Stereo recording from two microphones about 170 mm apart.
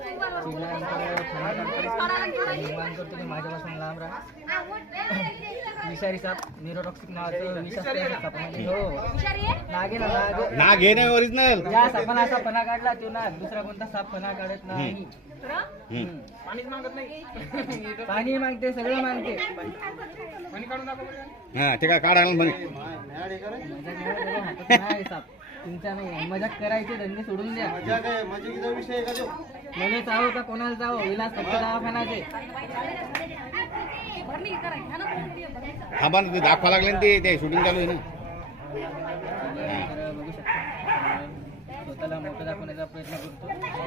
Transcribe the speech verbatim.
माझ्यापासून लांब राहा. विषारी साप न्यूरोटॉक्सिक नावाचं विष असतं. हो नागे ना नाग नाग हे नाही ओरिजिनल. या सापाला असा फणा काढला तो ना दुसरा कोणता साप फणा काढत नाही. पाणीच मागत नाही. पाणी मागते सगळं मागते. पाणी काढून दाखव. हा ते काय काढायला म्हणे नाही साप तुमचा नाही. मजाक करायचे धंदे सोडून द्या. मजाक आहे मजेचा विषय आहे का तो. मला चाहो का कोणाला चाहो विलास फक्त दवाखान्याचे हा पण दाखवा लागले ते ते शूटिंग चालू आहे ना. बघू शकता स्वतःला मोठं दाखवण्याचा प्रयत्न करतो.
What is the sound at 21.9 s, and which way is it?
A man's voice, 60° left (ahead or behind).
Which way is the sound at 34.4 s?
15° left (ahead or behind).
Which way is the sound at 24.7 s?
65° left (ahead or behind).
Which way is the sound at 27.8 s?
10° right (ahead or behind).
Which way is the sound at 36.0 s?
55° left (ahead or behind).